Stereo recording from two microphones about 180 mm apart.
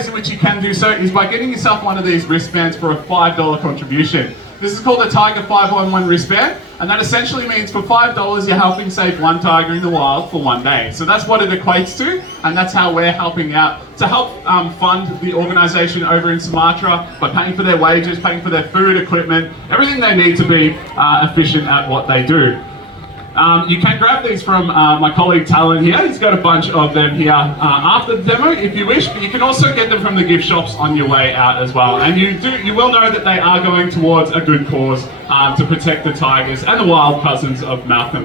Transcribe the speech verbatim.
in which you can do so is by getting yourself one of these wristbands for a five dollar contribution. This is called the Tiger five one one wristband, and that essentially means for five dollars you're helping save one tiger in the wild for one day. So that's what it equates to, and that's how we're helping out to help um, fund the organisation over in Sumatra by paying for their wages, paying for their food, equipment, everything they need to be uh, efficient at what they do. Um, you can grab these from uh, my colleague Talon here. He's got a bunch of them here uh, after the demo if you wish, but you can also get them from the gift shops on your way out as well. And you do, you will know that they are going towards a good cause uh, to protect the tigers and the wild cousins of Malcolm.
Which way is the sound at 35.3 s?
30° left (ahead or behind).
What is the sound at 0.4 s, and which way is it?
Speech, 25° left (ahead or behind).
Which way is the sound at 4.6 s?
20° left (ahead or behind).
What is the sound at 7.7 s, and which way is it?
Speech, 20° left (ahead or behind).